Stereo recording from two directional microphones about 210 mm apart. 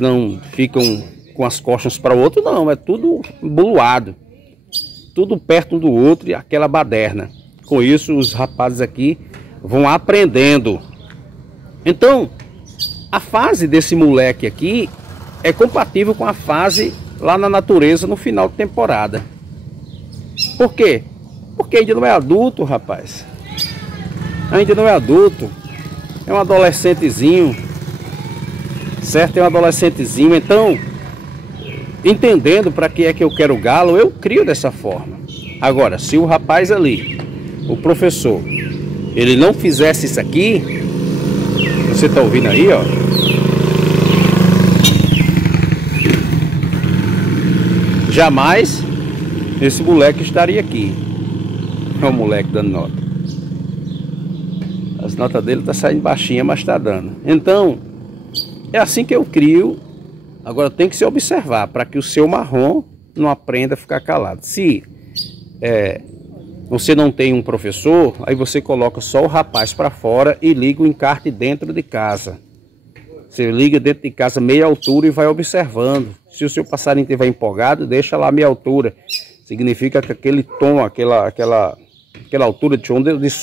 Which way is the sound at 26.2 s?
5° right (ahead or behind).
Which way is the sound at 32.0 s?
5° right (ahead or behind).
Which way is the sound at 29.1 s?
10° right (ahead or behind).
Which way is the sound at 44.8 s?
30° left (ahead or behind).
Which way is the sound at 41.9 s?
Centre (ahead or behind).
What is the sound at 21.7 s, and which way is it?
Speech, 5° right (ahead or behind).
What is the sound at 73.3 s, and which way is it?
Speech, 10° right (ahead or behind).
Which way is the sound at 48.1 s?
Centre (ahead or behind).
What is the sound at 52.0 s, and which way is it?
Speech, 10° right (ahead or behind).